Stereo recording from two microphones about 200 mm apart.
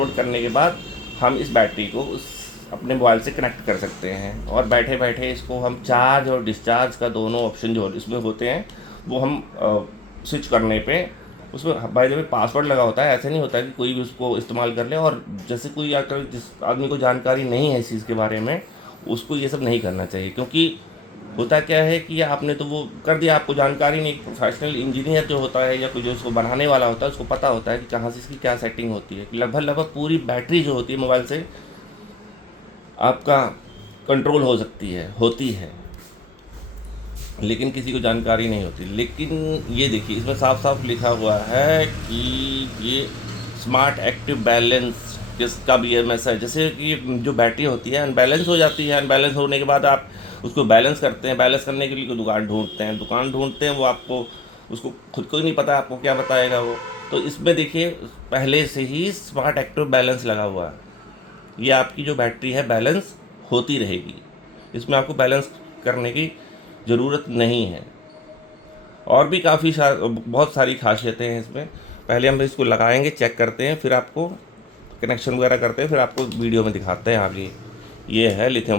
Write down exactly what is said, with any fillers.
Download करने के बाद हम इस बैटरी को उस अपने मोबाइल से कनेक्ट कर सकते हैं और बैठे बैठे इसको हम चार्ज और डिस्चार्ज का दोनों ऑप्शन जो इसमें होते हैं वो हम स्विच करने पे उसमें बाय द वे पासवर्ड लगा होता है। ऐसे नहीं होता कि कोई भी उसको इस्तेमाल कर ले। और जैसे कोई अगर जिस आदमी को जानकारी नहीं है इस चीज़ के बारे में उसको ये सब नहीं करना चाहिए, क्योंकि होता क्या है कि आपने तो वो कर दिया, आपको जानकारी नहीं। प्रोफेशनल इंजीनियर जो होता है या कोई जो उसको बनाने वाला होता है उसको पता होता है कि कहाँ से इसकी क्या सेटिंग होती है। लगभग लगभग पूरी बैटरी जो होती है मोबाइल से आपका कंट्रोल हो सकती है होती है लेकिन किसी को जानकारी नहीं होती। लेकिन ये देखिए इसमें साफ साफ लिखा हुआ है कि ये स्मार्ट एक्टिव बैलेंस किसका बी एम एस है। जैसे कि जो बैटरी होती है अनबैलेंस हो जाती है, अनबैलेंस होने के बाद आप उसको बैलेंस करते हैं। बैलेंस करने के लिए कोई दुकान ढूंढते हैं दुकान ढूंढते हैं वो आपको उसको खुद को ही नहीं पता आपको क्या बताएगा वो। तो इसमें देखिए पहले से ही स्मार्ट एक्टिव बैलेंस लगा हुआ है। ये आपकी जो बैटरी है बैलेंस होती रहेगी, इसमें आपको बैलेंस करने की ज़रूरत नहीं है। और भी काफ़ी बहुत सारी खासियतें हैं इसमें। पहले हम इसको लगाएंगे, चेक करते हैं, फिर आपको कनेक्शन वगैरह करते हैं, फिर आपको वीडियो में दिखाते हैं आगे। ये है लिथियम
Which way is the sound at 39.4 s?
30° left (ahead or behind).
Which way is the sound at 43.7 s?
25° left (ahead or behind).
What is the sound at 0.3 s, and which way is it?
Speech, 25° left (ahead or behind).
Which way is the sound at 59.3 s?
25° left (ahead or behind).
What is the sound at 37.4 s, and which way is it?
Speech, 30° left (ahead or behind).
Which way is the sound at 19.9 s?
25° left (ahead or behind).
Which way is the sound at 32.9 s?
25° left (ahead or behind).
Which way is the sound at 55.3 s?
25° left (ahead or behind).